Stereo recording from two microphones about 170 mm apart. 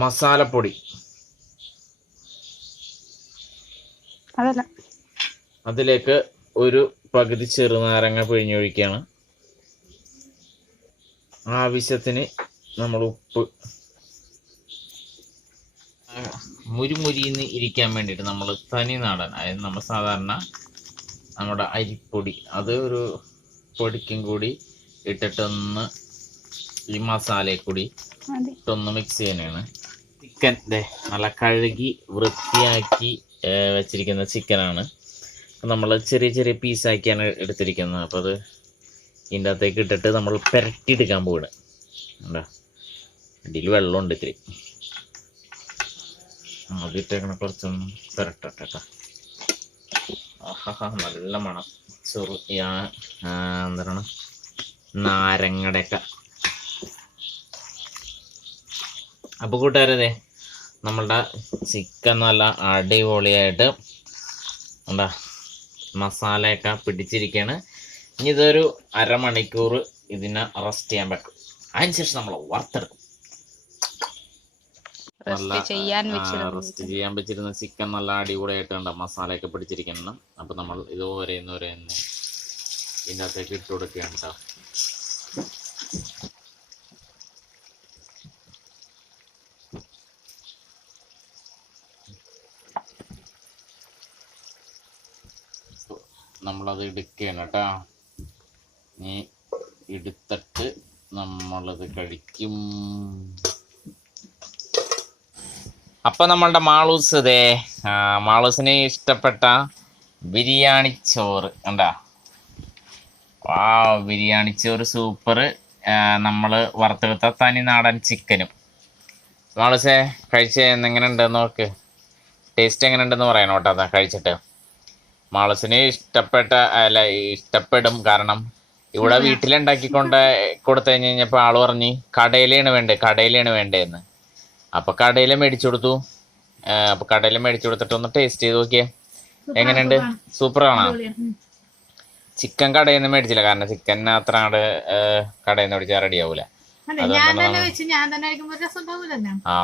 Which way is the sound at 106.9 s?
5° right (ahead or behind).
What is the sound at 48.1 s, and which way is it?
Speech, 10° left (ahead or behind).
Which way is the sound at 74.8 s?
10° right (ahead or behind).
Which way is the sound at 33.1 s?
20° left (ahead or behind).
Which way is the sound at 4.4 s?
Centre (ahead or behind).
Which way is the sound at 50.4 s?
5° right (ahead or behind).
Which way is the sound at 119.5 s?
5° right (ahead or behind).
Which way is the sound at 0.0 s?
15° left (ahead or behind).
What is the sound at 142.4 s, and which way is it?
Speech, 5° right (ahead or behind).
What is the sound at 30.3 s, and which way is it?
Speech, centre (ahead or behind).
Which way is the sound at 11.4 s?
15° left (ahead or behind).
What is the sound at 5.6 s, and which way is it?
Speech, 25° left (ahead or behind).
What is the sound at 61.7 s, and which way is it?
Speech, 20° left (ahead or behind).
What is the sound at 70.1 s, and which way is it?
Speech, centre (ahead or behind).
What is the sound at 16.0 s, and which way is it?
Speech, centre (ahead or behind).